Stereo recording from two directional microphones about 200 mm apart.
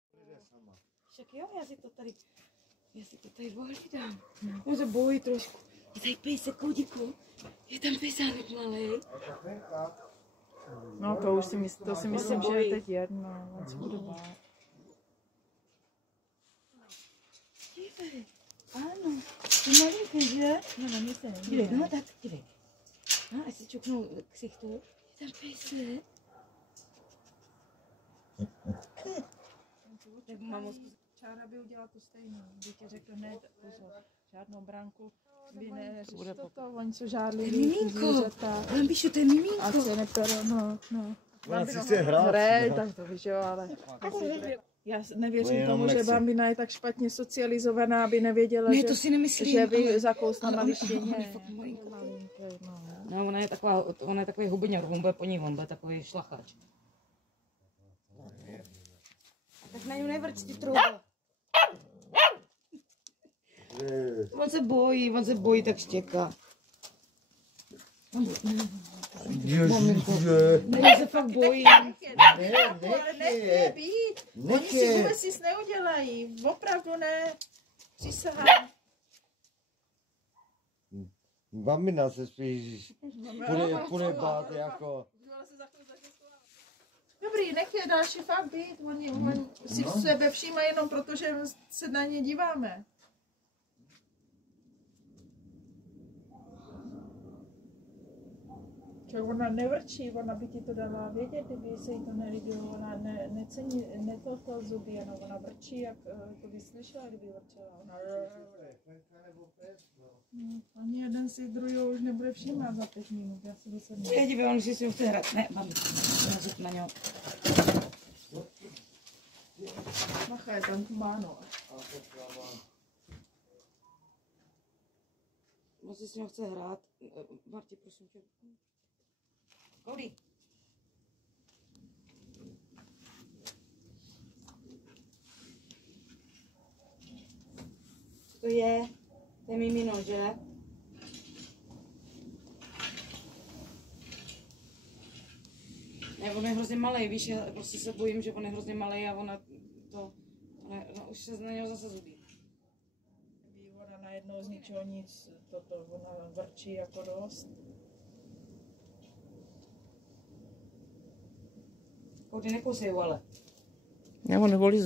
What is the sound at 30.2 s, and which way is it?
Speech, 40° right (ahead or behind).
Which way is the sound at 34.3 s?
40° right (ahead or behind).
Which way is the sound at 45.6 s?
45° right (ahead or behind).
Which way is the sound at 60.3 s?
15° right (ahead or behind).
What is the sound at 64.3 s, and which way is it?
Speech, 50° right (ahead or behind).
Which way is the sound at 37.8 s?
45° right (ahead or behind).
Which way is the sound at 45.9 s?
20° right (ahead or behind).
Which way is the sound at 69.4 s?
5° right (ahead or behind).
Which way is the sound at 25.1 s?
25° right (ahead or behind).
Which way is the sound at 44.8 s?
35° right (ahead or behind).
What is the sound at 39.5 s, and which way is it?
Speech, 25° right (ahead or behind).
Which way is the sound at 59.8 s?
5° left (ahead or behind).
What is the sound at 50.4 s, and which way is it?
Speech, 55° right (ahead or behind).